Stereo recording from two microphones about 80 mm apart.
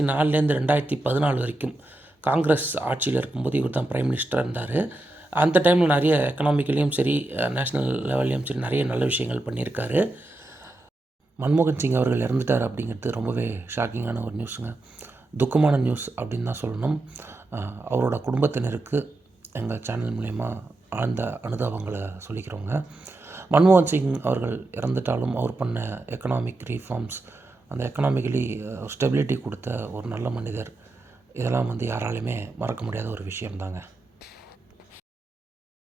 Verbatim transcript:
நாலுலேருந்து ரெண்டாயிரத்தி பதினாலு வரைக்கும் காங்கிரஸ் ஆட்சியில் இருக்கும்போது இவர் தான் பிரைம் மினிஸ்டராக இருந்தார். அந்த டைமில் நிறைய எக்கனாமிக்கலையும் சரி நேஷ்னல் லெவல்லையும் சரி நிறைய நல்ல விஷயங்கள் பண்ணியிருக்காரு. மன்மோகன் சிங் அவர்கள் இறந்துட்டார் அப்படிங்கிறது ரொம்பவே ஷாக்கிங்கான ஒரு நியூஸுங்க, துக்கமான நியூஸ் அப்படின்னு தான் சொல்லணும். அவரோட குடும்பத்தினருக்கு எங்கள் சேனல் மூலயமா ஆழ்ந்த அனுதாபங்களை சொல்லிக்கிறோங்க. மன்மோகன் சிங் அவர்கள் இறந்துட்டாலும் அவர் பண்ண எக்கனாமிக் ரீஃபார்ம்ஸ், அந்த எக்கனாமிக்கலி ஸ்டெபிலிட்டி கொடுத்த ஒரு நல்ல மனிதர், இதெல்லாம் வந்து யாராலையுமே மறக்க முடியாத ஒரு விஷயம்தாங்க.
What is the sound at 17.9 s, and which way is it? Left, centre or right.
Speech, right.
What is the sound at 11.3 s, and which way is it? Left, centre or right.
Speech, right.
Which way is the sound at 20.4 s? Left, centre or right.
Right.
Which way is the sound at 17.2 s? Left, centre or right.
Right.